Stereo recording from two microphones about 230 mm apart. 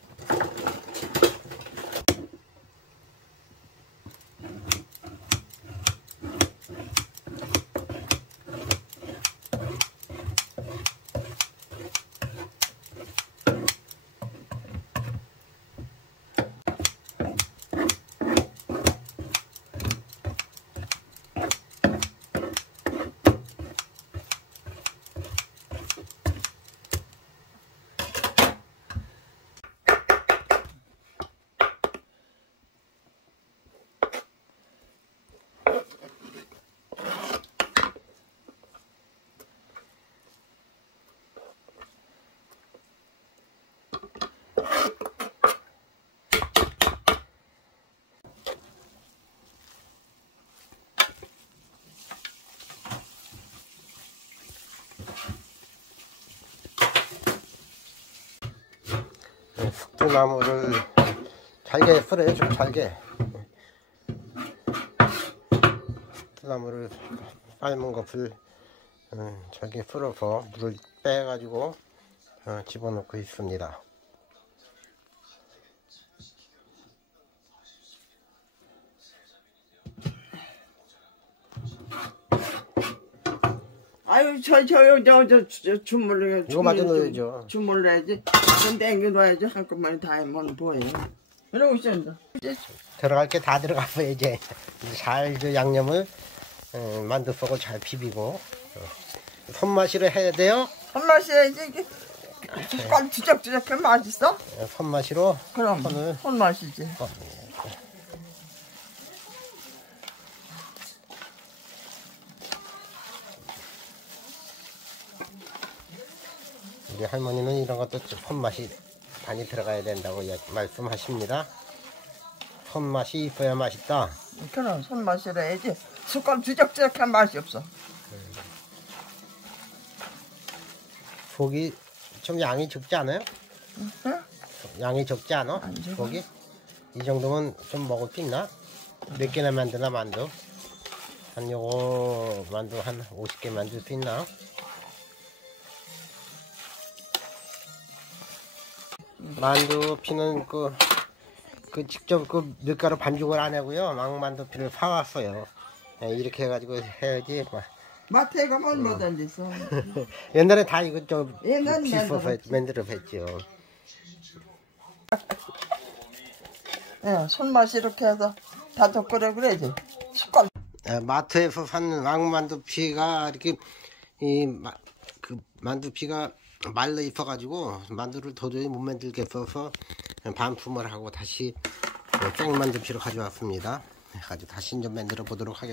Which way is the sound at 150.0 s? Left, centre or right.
Centre.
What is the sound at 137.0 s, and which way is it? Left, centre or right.
Speech, centre.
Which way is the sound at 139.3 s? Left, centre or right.
Centre.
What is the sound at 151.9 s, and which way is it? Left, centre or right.
Speech, centre.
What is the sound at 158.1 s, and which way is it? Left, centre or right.
A woman's voice, left.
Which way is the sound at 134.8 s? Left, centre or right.
Centre.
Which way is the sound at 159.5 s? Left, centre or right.
Centre.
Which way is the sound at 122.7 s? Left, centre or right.
Centre.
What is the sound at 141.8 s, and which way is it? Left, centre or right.
Speech, centre.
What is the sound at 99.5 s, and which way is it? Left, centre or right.
Speech, centre.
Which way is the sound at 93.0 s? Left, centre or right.
Centre.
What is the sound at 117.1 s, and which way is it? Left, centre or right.
Speech, centre.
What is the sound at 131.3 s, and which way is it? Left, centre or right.
Speech, centre.